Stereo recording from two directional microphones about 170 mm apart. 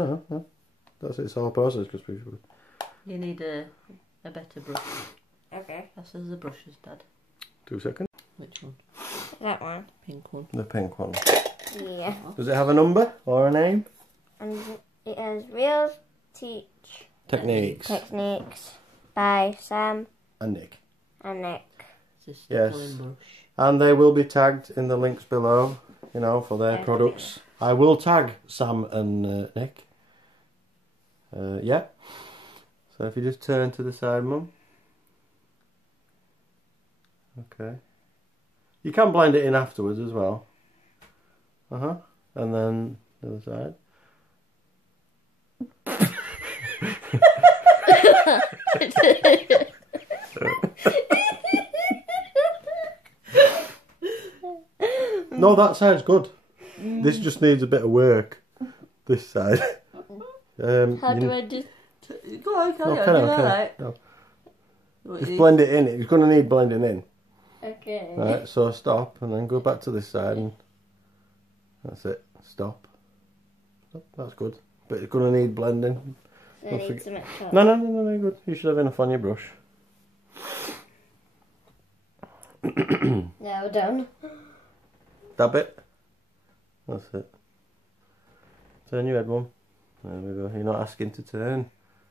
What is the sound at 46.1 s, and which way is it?
Laughter, 10° right (ahead or behind).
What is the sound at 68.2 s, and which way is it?
Speech, 25° right (ahead or behind).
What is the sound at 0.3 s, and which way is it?
Speech, 25° left (ahead or behind).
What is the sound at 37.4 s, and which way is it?
Speech, 10° right (ahead or behind).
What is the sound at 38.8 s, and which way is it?
Speech, 10° right (ahead or behind).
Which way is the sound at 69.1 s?
25° right (ahead or behind).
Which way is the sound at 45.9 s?
10° right (ahead or behind).